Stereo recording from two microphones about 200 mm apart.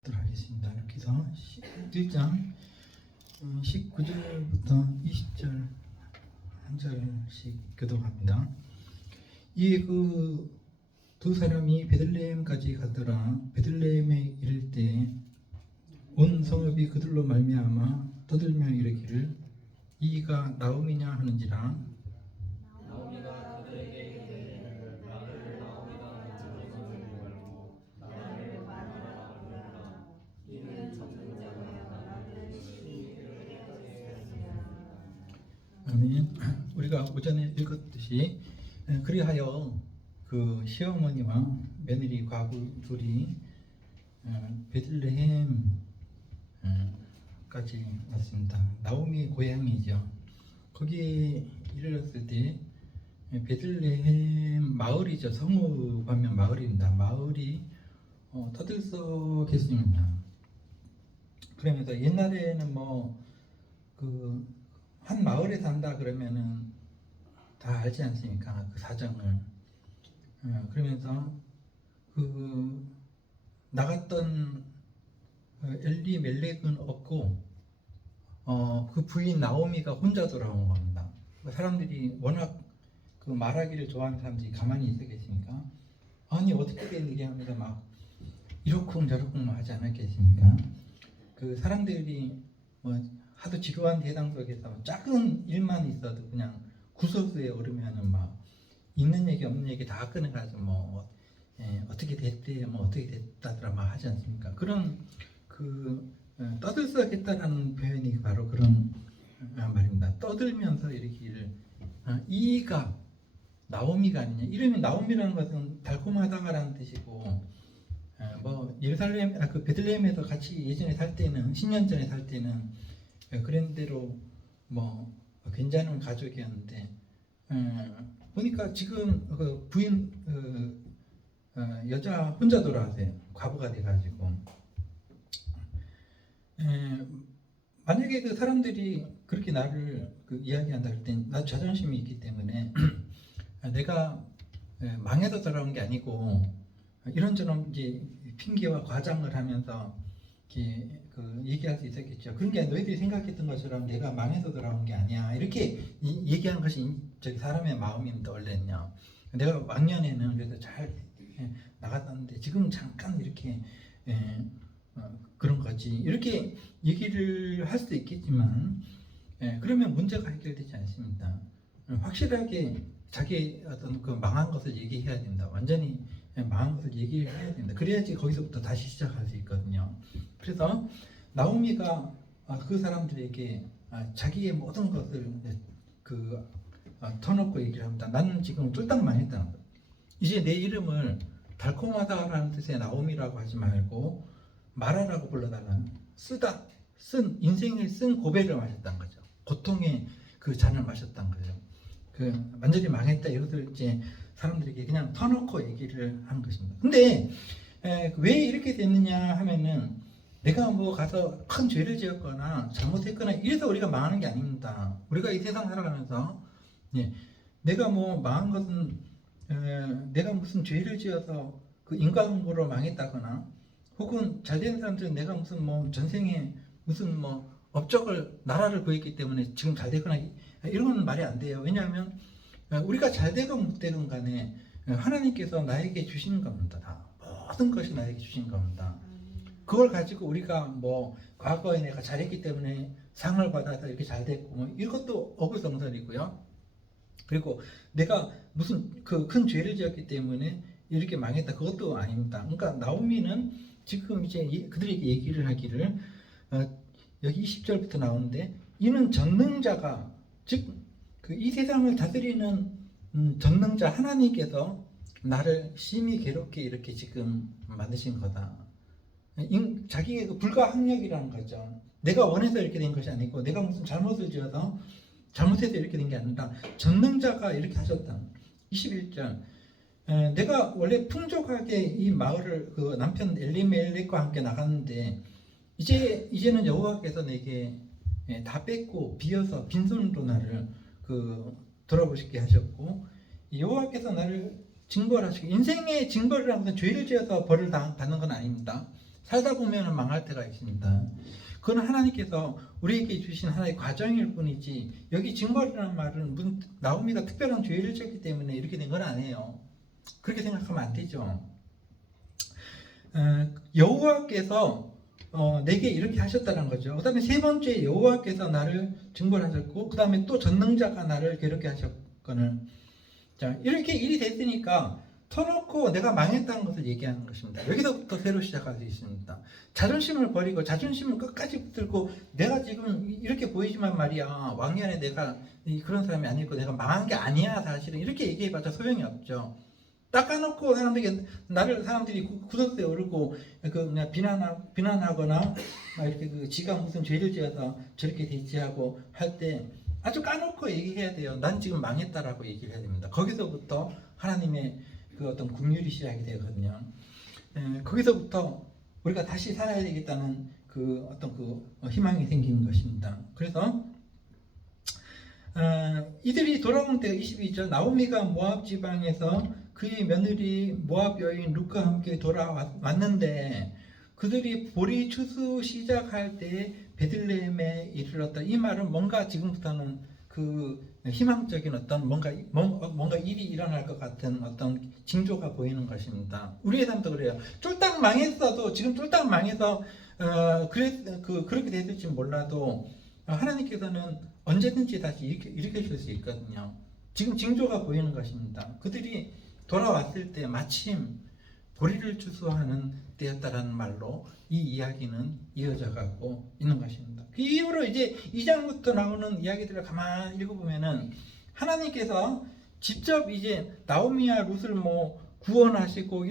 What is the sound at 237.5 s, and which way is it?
Speech, 10° left (ahead or behind).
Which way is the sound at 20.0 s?
Centre (ahead or behind).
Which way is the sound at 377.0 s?
5° left (ahead or behind).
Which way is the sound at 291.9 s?
5° left (ahead or behind).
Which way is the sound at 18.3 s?
Centre (ahead or behind).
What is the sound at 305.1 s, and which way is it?
A man's voice, 5° left (ahead or behind).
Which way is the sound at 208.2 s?
5° left (ahead or behind).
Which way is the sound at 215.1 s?
10° left (ahead or behind).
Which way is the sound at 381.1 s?
5° left (ahead or behind).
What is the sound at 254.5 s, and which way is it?
Speech, centre (ahead or behind).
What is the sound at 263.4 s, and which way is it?
Speech, 5° left (ahead or behind).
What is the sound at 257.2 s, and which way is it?
Speech, centre (ahead or behind).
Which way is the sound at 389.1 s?
5° left (ahead or behind).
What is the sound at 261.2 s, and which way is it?
Speech, 5° left (ahead or behind).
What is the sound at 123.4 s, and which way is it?
A man's voice, 5° left (ahead or behind).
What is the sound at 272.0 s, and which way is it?
Speech, 5° left (ahead or behind).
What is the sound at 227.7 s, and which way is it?
A man's voice, 10° left (ahead or behind).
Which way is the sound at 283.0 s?
5° left (ahead or behind).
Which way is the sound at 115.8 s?
5° left (ahead or behind).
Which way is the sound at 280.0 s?
5° left (ahead or behind).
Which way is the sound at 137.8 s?
5° left (ahead or behind).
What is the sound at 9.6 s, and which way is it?
Speech, centre (ahead or behind).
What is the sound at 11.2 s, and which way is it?
Speech, centre (ahead or behind).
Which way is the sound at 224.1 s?
5° left (ahead or behind).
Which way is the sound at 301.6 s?
10° left (ahead or behind).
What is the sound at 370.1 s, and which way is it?
A man's voice, 5° left (ahead or behind).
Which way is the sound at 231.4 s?
5° left (ahead or behind).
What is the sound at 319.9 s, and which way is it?
A man's voice, centre (ahead or behind).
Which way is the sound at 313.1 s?
Centre (ahead or behind).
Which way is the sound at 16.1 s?
Centre (ahead or behind).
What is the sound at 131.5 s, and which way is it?
A man's voice, 5° left (ahead or behind).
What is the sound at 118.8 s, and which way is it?
A man's voice, 5° left (ahead or behind).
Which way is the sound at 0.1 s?
Centre (ahead or behind).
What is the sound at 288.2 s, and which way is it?
A man's voice, 5° left (ahead or behind).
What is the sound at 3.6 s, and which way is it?
Speech, centre (ahead or behind).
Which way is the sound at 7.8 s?
5° left (ahead or behind).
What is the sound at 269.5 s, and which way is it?
Speech, 5° left (ahead or behind).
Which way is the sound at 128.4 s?
5° left (ahead or behind).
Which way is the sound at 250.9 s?
Centre (ahead or behind).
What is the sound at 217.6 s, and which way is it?
A man's voice, 5° left (ahead or behind).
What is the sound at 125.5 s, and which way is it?
A man's voice, 5° left (ahead or behind).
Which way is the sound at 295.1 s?
5° left (ahead or behind).